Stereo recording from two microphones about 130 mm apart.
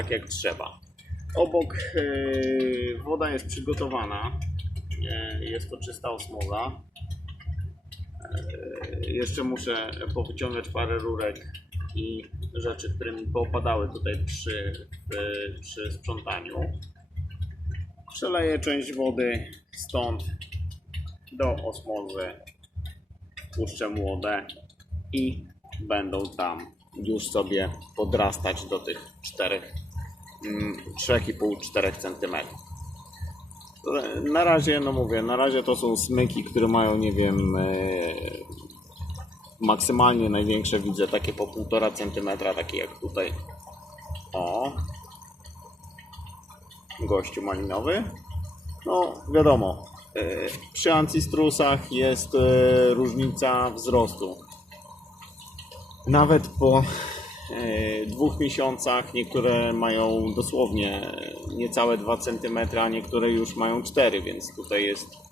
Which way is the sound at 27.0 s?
45° left (ahead or behind).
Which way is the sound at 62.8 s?
45° left (ahead or behind).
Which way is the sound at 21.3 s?
5° left (ahead or behind).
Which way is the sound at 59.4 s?
50° left (ahead or behind).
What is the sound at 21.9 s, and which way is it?
Speech, 5° left (ahead or behind).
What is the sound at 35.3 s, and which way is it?
A man's voice, 45° left (ahead or behind).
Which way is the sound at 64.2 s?
25° left (ahead or behind).